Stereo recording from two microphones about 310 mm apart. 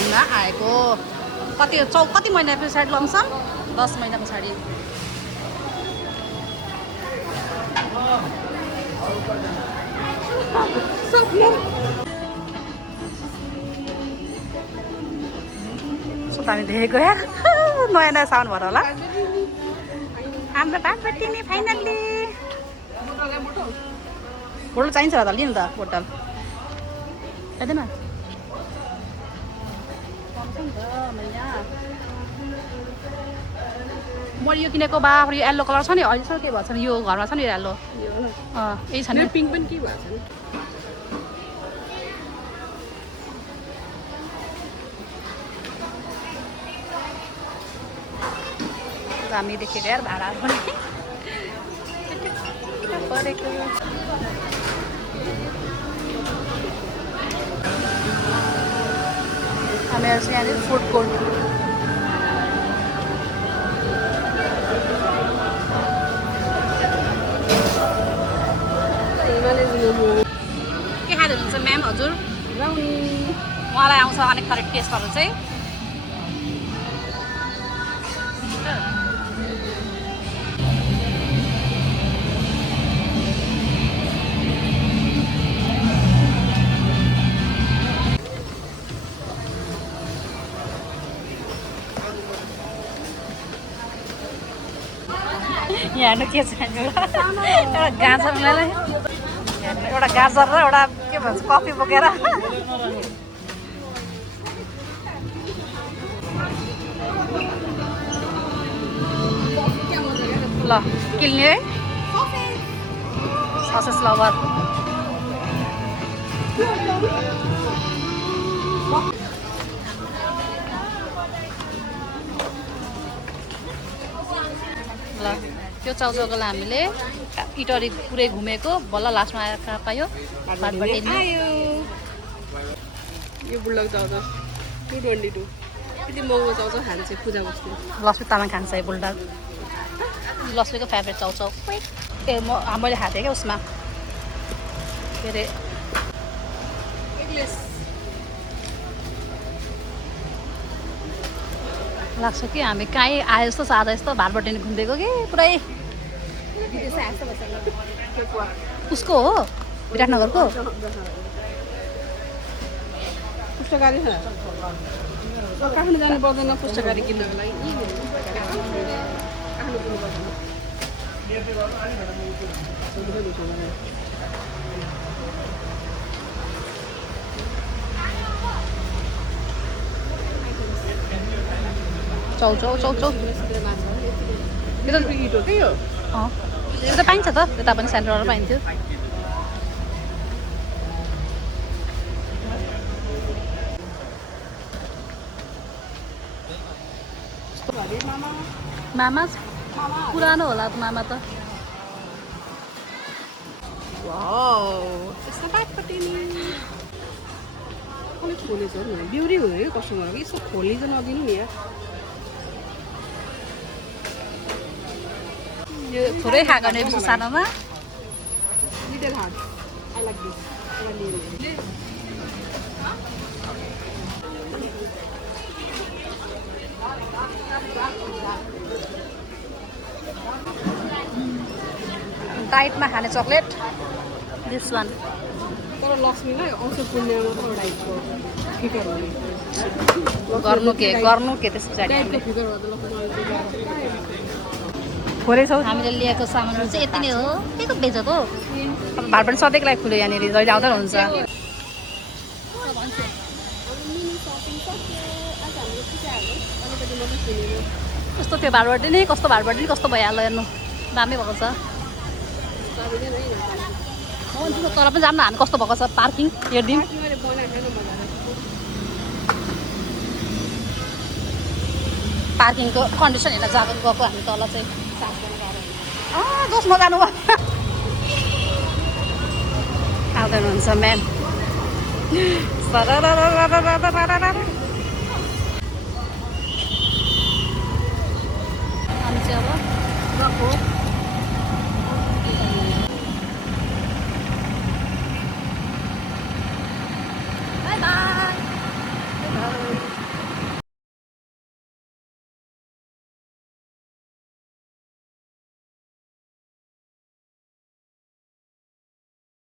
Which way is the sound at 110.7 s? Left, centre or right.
Centre.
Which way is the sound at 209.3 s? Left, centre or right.
Left.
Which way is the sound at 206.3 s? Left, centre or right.
Centre.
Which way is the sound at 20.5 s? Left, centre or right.
Centre.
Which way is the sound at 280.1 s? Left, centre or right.
Centre.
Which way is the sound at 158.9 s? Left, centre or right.
Centre.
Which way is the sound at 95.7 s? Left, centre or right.
Centre.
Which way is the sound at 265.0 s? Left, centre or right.
Centre.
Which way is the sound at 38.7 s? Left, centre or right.
Centre.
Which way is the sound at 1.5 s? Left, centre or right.
Right.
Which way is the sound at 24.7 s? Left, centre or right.
Centre.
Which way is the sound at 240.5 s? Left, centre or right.
Centre.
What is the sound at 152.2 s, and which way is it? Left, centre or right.
A woman's voice, centre.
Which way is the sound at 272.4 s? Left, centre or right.
Centre.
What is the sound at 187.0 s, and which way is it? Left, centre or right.
Speech, centre.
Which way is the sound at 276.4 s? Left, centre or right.
Centre.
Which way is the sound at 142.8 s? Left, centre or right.
Centre.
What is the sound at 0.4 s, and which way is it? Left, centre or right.
Speech, right.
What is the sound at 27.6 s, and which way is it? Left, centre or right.
Speech, centre.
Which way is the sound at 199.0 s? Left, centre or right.
Centre.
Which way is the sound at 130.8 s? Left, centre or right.
Right.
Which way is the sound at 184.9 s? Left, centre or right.
Centre.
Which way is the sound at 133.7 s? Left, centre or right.
Right.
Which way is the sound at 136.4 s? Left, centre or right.
Right.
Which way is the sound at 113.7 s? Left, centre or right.
Centre.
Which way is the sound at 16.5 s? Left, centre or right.
Centre.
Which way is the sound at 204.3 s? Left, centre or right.
Right.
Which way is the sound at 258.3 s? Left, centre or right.
Centre.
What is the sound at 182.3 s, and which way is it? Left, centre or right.
Speech, centre.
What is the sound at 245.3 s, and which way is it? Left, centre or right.
A woman's voice, centre.